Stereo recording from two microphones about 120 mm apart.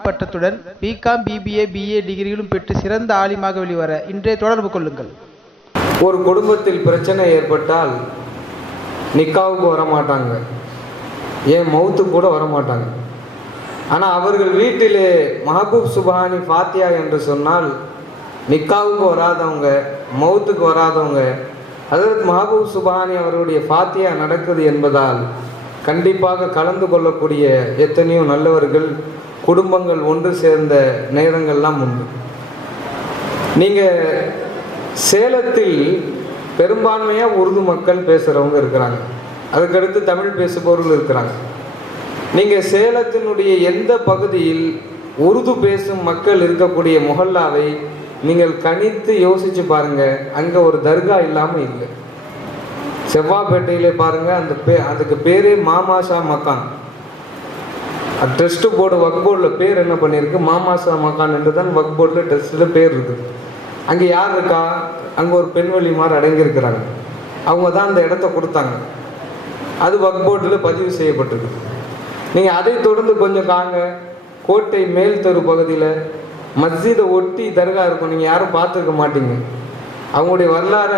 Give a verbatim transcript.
பட்டத்துடன் BCom BBA BA டிகிரிகளும் பெற்று சிறந்த ஆலிமாக வெளிவர இன்றைய தொடர்பு கொள்ளுங்கள். ஒரு குடும்பத்தில் பிரச்சனை ஏற்பட்டால் நிக்காவுக்கு வரமாட்டாங்க, ஏன் மௌத்துக்கு கூட வரமாட்டாங்க. ஆனால் அவர்கள் வீட்டிலே மஹபூப் சுபஹானி ஃபாத்தியா என்று சொன்னால் நிக்காவுக்கு வராதவங்க, மௌத்துக்கு வராதவங்க ஹஜ்ரத் மஹபூப் சுபஹானி அவர்களுடைய ஃபாத்தியா நடக்குது என்பதால் கண்டிப்பாக கலந்து கொள்ளக்கூடிய எத்தனையோ நல்லவர்கள் குடும்பங்கள் ஒன்று சேர்ந்த நேரங்கள்லாம் உண்டு. நீங்கள் சேலத்தில் பெரும்பான்மையாக உருது மக்கள் பேசுகிறவங்க இருக்கிறாங்க, அதுக்கடுத்து தமிழ் பேசுபவர்கள் இருக்கிறாங்க. நீங்கள் சேலத்தினுடைய எந்த பகுதியில் உருது பேசும் மக்கள் இருக்கக்கூடிய முஹல்லாவை நீங்கள் கணித்து யோசித்து பாருங்கள், அங்கே ஒரு தர்கா இல்லாமல் இல்லை. செவ்வாப்பேட்டையிலே பாருங்கள், அந்த பே அதுக்கு பேரே மாமாஷா மக்கான். ட்ரஸ்ட் போர்டு வக் போர்டில் பேர் என்ன பண்ணியிருக்கு, மாமாஷா மக்கான் என்று தான் வக் போர்டில் ட்ரஸ்ட்டில் பேர் இருக்குது. அங்கே யார் இருக்கா, அங்கே ஒரு பெண்வழி மாதிரி அடங்கியிருக்கிறாங்க, அவங்க தான் அந்த இடத்த கொடுத்தாங்க. அது வக் போர்டில் பதிவு செய்யப்பட்டிருக்கு. நீங்கள் அதை தொடர்ந்து கொஞ்சம் காங்க, கோட்டை மேல் தெரு பகுதியில் மஸ்ஜிதை ஒட்டி தர்கா இருக்கும், நீங்கள் யாரும் பார்த்துருக்க மாட்டீங்க. அவங்களுடைய வரலாறு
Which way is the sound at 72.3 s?
35° left (ahead or behind).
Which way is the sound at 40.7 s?
40° left (ahead or behind).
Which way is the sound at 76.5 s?
35° left (ahead or behind).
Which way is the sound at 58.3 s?
35° left (ahead or behind).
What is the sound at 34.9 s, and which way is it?
A man's voice, 35° left (ahead or behind).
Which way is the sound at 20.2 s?
35° left (ahead or behind).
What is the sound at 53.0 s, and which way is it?
A man's voice, 35° left (ahead or behind).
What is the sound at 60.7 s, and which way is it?
A man's voice, 35° left (ahead or behind).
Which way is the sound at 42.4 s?
35° left (ahead or behind).